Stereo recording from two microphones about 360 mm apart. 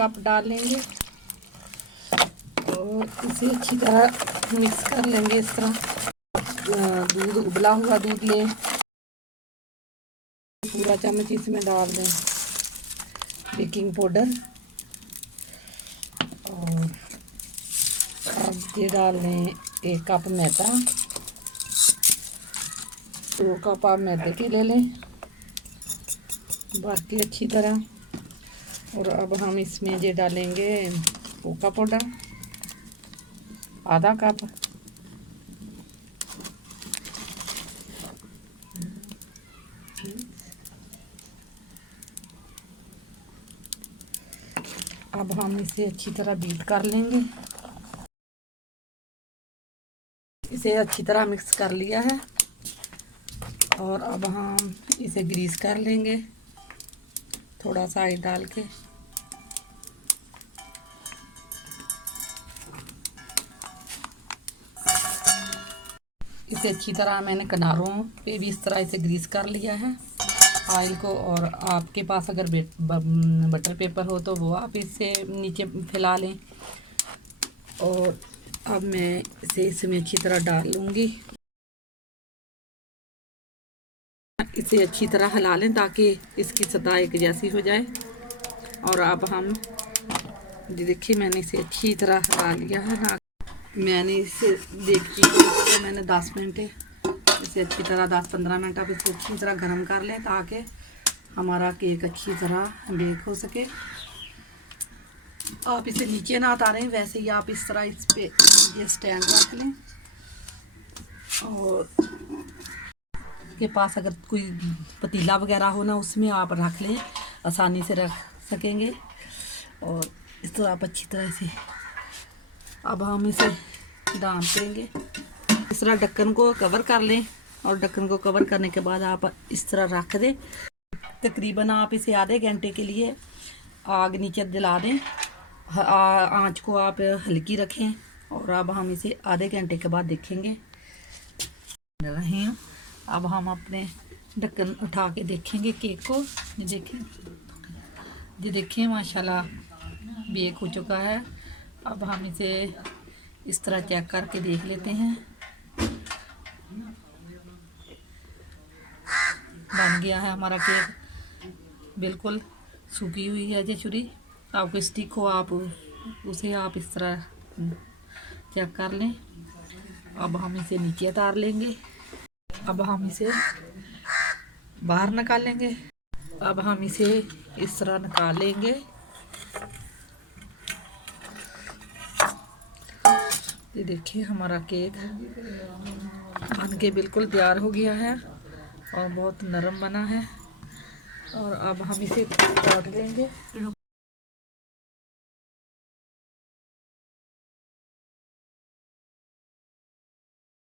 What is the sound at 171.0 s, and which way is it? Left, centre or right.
Speech, centre.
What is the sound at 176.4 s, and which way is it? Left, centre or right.
Speech, left.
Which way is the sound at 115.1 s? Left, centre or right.
Centre.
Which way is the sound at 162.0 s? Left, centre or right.
Centre.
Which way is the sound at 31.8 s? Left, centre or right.
Centre.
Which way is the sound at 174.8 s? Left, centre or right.
Right.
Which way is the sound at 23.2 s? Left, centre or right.
Centre.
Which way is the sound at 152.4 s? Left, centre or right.
Centre.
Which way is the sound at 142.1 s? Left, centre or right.
Right.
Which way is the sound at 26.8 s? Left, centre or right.
Centre.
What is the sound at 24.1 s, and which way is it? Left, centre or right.
Speech, right.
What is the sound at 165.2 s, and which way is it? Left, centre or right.
Speech, centre.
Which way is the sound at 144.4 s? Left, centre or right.
Centre.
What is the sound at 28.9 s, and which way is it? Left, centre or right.
Speech, right.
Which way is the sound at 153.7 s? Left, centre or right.
Centre.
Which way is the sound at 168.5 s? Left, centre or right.
Centre.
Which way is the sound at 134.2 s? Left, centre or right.
Centre.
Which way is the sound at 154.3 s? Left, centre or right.
Right.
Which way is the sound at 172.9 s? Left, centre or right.
Right.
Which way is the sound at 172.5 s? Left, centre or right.
Centre.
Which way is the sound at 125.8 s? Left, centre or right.
Centre.